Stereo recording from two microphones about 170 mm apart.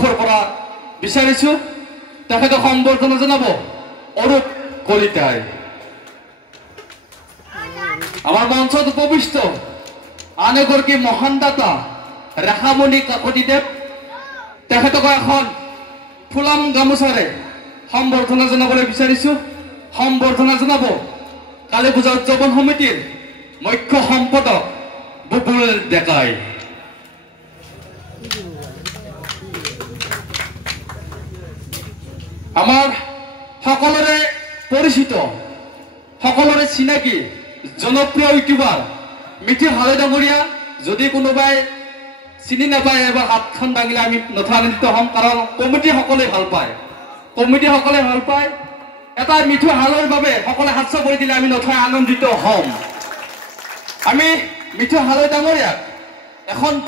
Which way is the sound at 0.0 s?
30° right (ahead or behind).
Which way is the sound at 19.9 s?
30° right (ahead or behind).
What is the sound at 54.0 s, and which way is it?
Speech, 30° right (ahead or behind).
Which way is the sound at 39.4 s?
30° right (ahead or behind).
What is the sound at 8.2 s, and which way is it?
A man's voice, 25° right (ahead or behind).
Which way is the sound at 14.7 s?
30° right (ahead or behind).